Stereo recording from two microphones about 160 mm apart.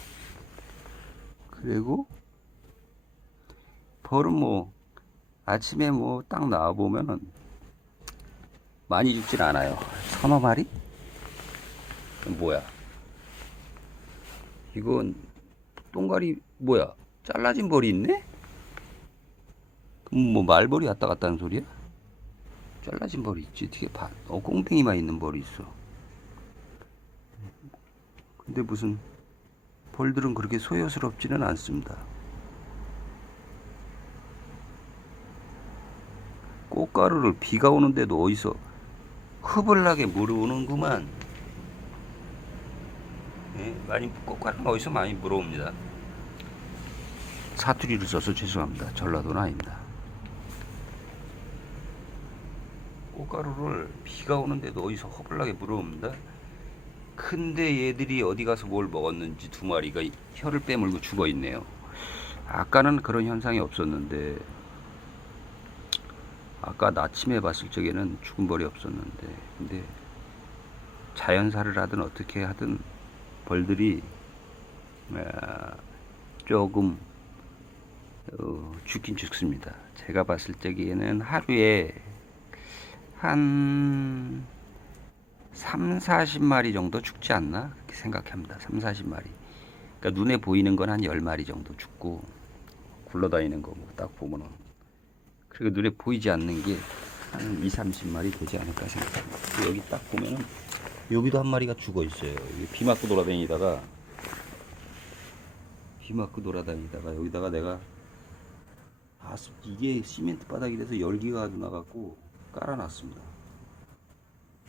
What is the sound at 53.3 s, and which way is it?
Speech, 5° right (ahead or behind).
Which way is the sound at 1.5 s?
30° right (ahead or behind).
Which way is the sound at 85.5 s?
15° right (ahead or behind).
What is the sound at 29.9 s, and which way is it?
Speech, 25° right (ahead or behind).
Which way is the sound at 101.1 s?
25° right (ahead or behind).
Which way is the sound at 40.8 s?
5° right (ahead or behind).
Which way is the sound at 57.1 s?
5° right (ahead or behind).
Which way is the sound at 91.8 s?
15° right (ahead or behind).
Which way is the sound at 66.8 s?
10° right (ahead or behind).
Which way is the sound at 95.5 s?
Centre (ahead or behind).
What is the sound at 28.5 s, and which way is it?
Speech, 20° right (ahead or behind).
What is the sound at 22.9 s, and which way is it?
Speech, 25° right (ahead or behind).